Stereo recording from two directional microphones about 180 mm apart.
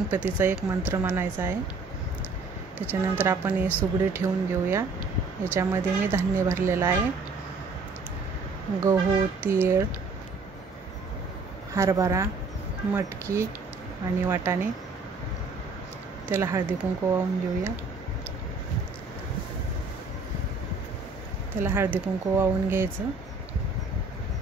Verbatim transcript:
गणपतीचा एक मंत्र म्हणायचा आहे। त्याच्यानंतर आपण हे सुगडी ठेवून घेऊया। याच्यामध्ये मी धान्य भरलेलं आहे, गहू, तीळ, हरभरा, मटकी आणि वाटाणे। त्याला हळदी कुंकू वाहून घेऊया। त्याला हळदी कुंकू वाहून घ्यायचं।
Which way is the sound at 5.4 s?
15° right (ahead or behind).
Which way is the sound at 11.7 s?
15° right (ahead or behind).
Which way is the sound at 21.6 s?
10° right (ahead or behind).